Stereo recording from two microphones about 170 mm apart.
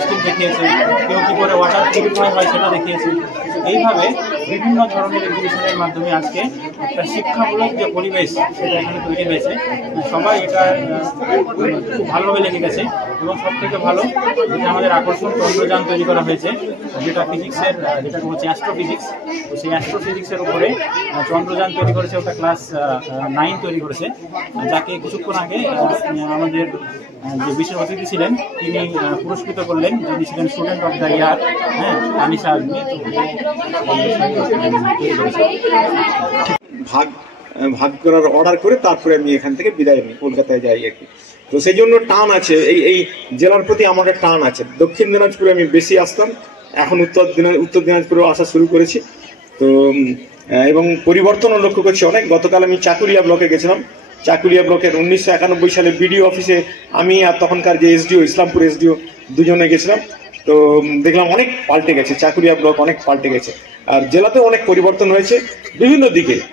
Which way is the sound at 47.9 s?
50° right (ahead or behind).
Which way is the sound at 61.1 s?
60° right (ahead or behind).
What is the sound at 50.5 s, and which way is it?
A man's voice, 55° right (ahead or behind).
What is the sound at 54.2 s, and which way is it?
A man's voice, 65° right (ahead or behind).